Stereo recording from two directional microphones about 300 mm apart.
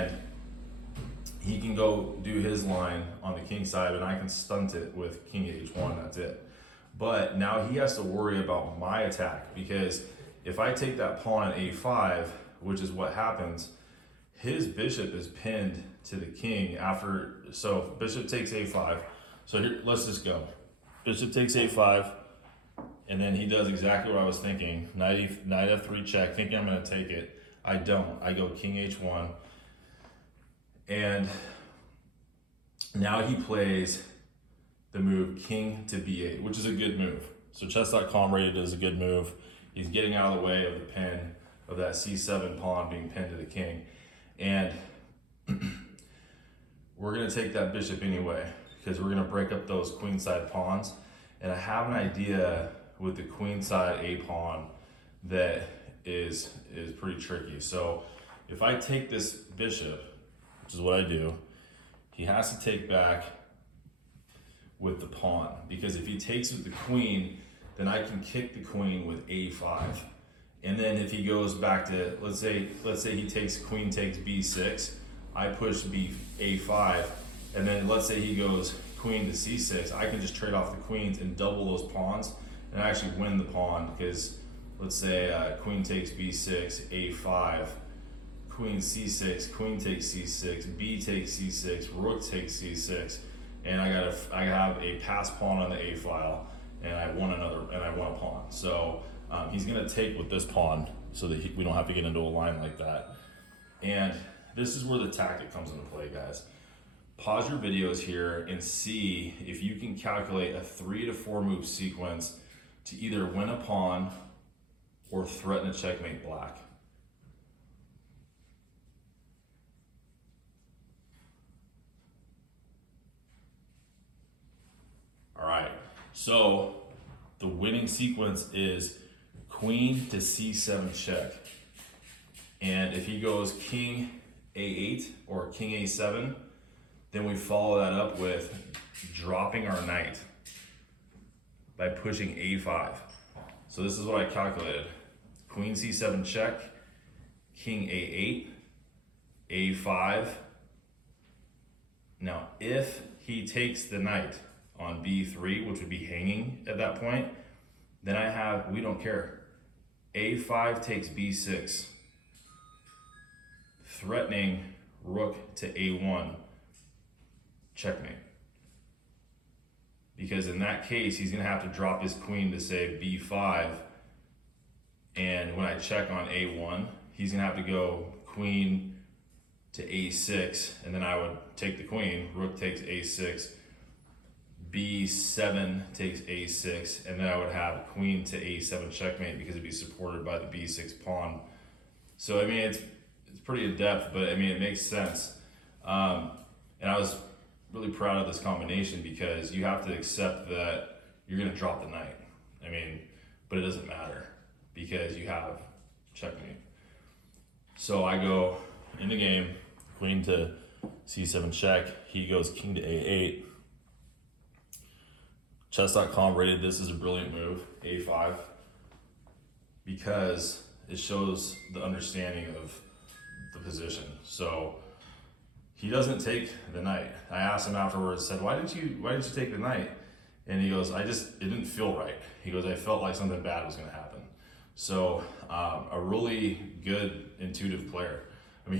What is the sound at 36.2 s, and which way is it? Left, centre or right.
A man's voice, centre.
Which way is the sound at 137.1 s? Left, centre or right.
Centre.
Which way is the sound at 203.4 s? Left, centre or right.
Centre.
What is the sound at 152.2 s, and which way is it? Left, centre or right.
Speech, centre.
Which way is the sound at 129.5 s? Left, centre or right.
Right.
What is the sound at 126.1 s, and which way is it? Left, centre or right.
Speech, centre.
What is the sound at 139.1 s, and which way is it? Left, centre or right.
Speech, centre.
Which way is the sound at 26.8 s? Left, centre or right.
Centre.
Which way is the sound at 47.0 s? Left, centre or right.
Centre.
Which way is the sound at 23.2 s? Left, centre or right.
Centre.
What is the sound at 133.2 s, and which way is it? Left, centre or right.
Speech, centre.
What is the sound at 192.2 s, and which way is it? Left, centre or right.
A man's voice, centre.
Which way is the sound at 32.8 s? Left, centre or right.
Centre.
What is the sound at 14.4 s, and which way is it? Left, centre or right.
A man's voice, centre.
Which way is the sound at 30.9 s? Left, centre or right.
Centre.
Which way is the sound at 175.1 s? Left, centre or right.
Centre.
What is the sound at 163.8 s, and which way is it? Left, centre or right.
Speech, centre.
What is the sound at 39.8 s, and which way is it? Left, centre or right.
Speech, centre.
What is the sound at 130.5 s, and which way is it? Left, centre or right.
Speech, centre.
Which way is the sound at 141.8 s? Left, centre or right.
Centre.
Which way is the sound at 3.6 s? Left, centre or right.
Centre.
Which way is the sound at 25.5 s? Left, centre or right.
Right.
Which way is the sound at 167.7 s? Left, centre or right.
Centre.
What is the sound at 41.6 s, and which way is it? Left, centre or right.
Speech, centre.